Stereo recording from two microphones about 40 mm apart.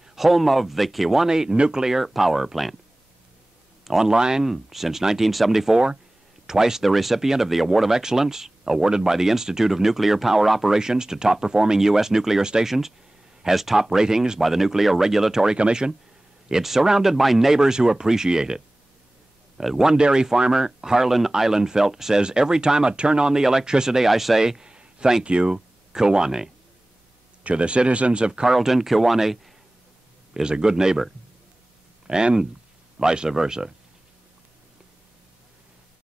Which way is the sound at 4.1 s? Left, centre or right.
Centre.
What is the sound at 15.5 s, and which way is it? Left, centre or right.
Speech, right.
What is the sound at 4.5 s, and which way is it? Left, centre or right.
Speech, centre.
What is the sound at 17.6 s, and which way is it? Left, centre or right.
Speech, centre.